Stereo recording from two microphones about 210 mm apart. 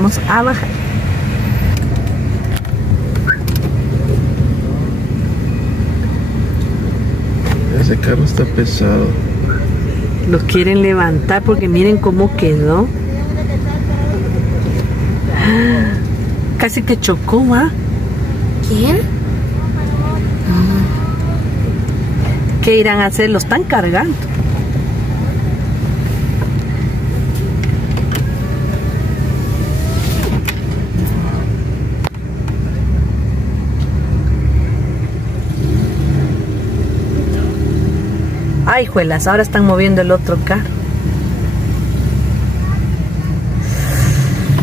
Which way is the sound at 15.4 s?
10° right (ahead or behind).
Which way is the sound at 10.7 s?
Centre (ahead or behind).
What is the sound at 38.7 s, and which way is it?
Speech, 10° right (ahead or behind).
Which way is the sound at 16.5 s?
15° right (ahead or behind).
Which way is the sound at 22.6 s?
10° right (ahead or behind).